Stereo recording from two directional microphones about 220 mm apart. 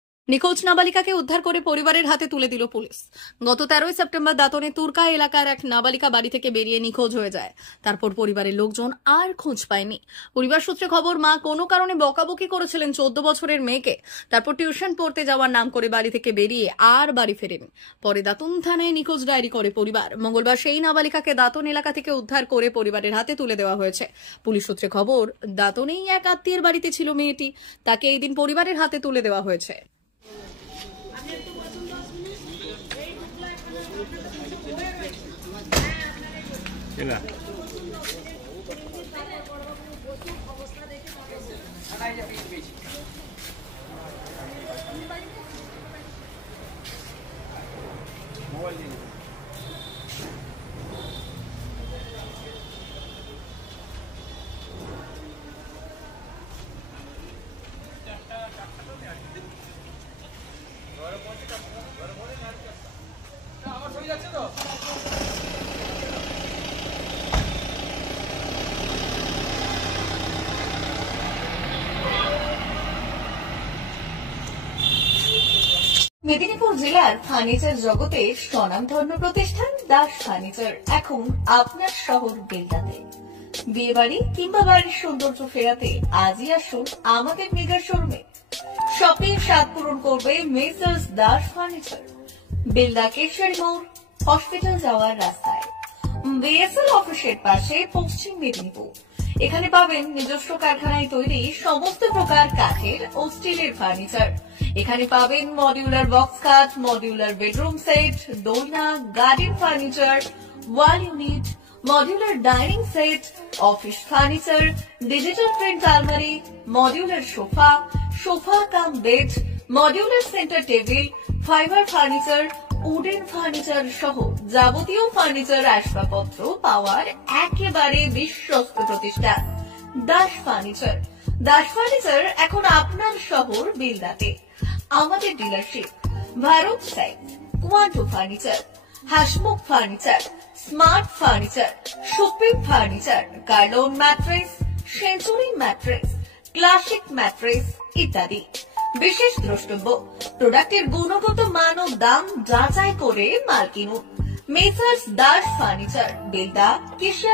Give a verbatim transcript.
নিখোঁজ নাবালিকাকে উদ্ধার করে পরিবারের হাতে তুলে দিল পুলিশ। গত তেরোই সেপ্টেম্বর দাঁতনে তুর্কা এলাকার এক নাবালিকা বাড়ি থেকে বেরিয়ে নিখোঁজ হয়ে যায়। তারপর পরিবারের লোকজন আর খোঁজ পায়নি। পরিবার সূত্রে খবর, মা কোনো কারণে বকাবকি করেছিলেন চোদ্দ বছরের মেয়েকে। তারপর টিউশন পড়তে যাওয়ার নাম করে বাড়ি থেকে বেরিয়ে আর বাড়ি ফেরেনি। পরে দাতুন থানায় নিখোঁজ ডায়েরি করে পরিবার। মঙ্গলবার সেই নাবালিকাকে দাতন এলাকা থেকে উদ্ধার করে পরিবারের হাতে তুলে দেওয়া হয়েছে। পুলিশ সূত্রে খবর, দাতনেই এক আত্মীয়ের বাড়িতে ছিল মেয়েটি। তাকে এই দিন পরিবারের হাতে তুলে দেওয়া হয়েছে। আমার ছবি যাচ্ছে তো মেদিনীপুর জেলার ফার্নিচার জগতে স্বনামধন্য প্রতিষ্ঠান দাস ফার্নিচার এখন আপনার শহর বেলদাতে। বিয়ে বাড়ি কিংবা বাড়ির সৌন্দর্য ফেরাতে আজই আসুন আমাদের মেগা শোরুমে। শপিং স্বাদ পূরণ করবে মেসার্স দাস ফার্নিচার, বেলদা কেশরী মোড়, হসপিটাল যাওয়ার রাস্তায়, বিএসএল অফিসের পাশে, পশ্চিম মেদিনীপুর। এখানে পাবেন নিজস্ব কারখানায় তৈরি সমস্ত প্রকার কাঠের ও স্টিলের ফার্নিচার। এখানে পাবেন modular box cut, modular bedroom set, দোলনা, গার্ডেন ফার্নিচার, ওয়াল unit, modular dining set, office furniture, digital print আলমারি, modular sofa, sofa cum bed, modular centre table, fibre furniture, wooden furniture সহ যাবতীয় ফার্নিচার আসবাবপত্র পাওয়ার একেবারে বিশ্বস্ত প্রতিষ্ঠান দাস ফার্নিচার। দাস ফার্নিচার এখন আপনার শহর বেলদাতে। আমাদের dealership Bharat side, কোয়ান্টো furniture, Hasmukh furniture, smart furniture, supreme furniture, Kurlon mattress, century mattress, classic mattress ইত্যাদি। বিশেষ দ্রষ্টব্য, প্রোডাক্টের গুণগত মান ও দাম যাচাই করে মাল কিনুন। Messrs Das furniture, Belda,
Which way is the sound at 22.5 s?
15° left (ahead or behind).